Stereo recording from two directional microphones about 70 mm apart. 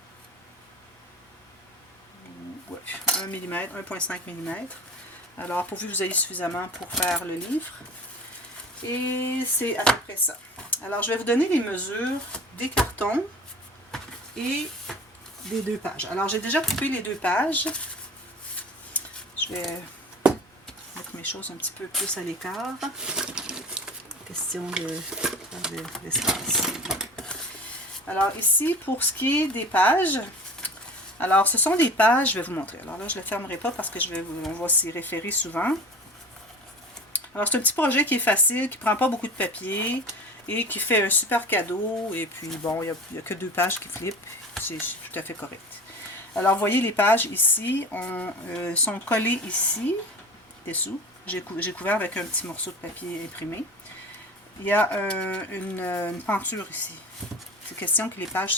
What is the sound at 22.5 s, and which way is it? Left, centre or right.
Speech, centre.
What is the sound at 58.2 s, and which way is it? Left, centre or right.
Speech, left.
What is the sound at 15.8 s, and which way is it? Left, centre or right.
Speech, centre.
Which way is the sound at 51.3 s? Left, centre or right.
Left.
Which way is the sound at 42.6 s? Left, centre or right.
Left.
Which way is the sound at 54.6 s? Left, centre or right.
Left.